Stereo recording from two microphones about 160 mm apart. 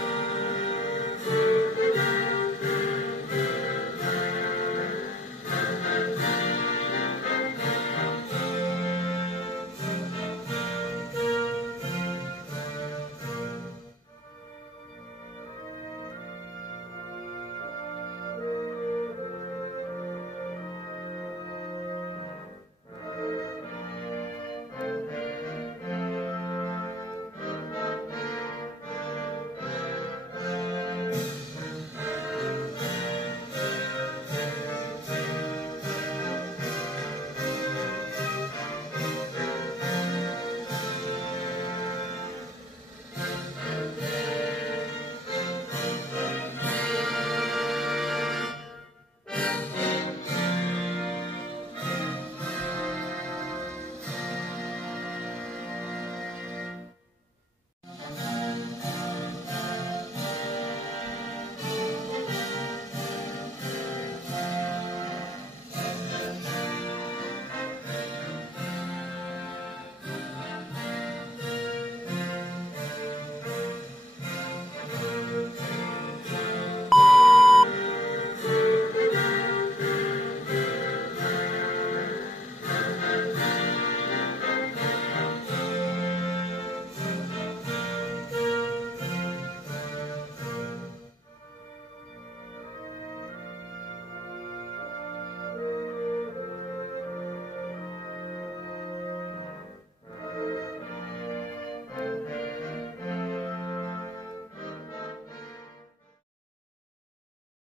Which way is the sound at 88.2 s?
25° left (ahead or behind).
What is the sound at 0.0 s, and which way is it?
Music, 40° left (ahead or behind).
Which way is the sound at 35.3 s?
25° left (ahead or behind).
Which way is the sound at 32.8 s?
30° left (ahead or behind).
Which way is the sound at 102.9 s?
10° left (ahead or behind).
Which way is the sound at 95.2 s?
30° left (ahead or behind).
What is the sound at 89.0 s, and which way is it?
Music, 40° left (ahead or behind).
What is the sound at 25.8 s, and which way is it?
Music, 10° left (ahead or behind).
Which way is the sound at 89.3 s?
25° left (ahead or behind).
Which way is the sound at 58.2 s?
20° left (ahead or behind).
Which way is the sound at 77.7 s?
40° left (ahead or behind).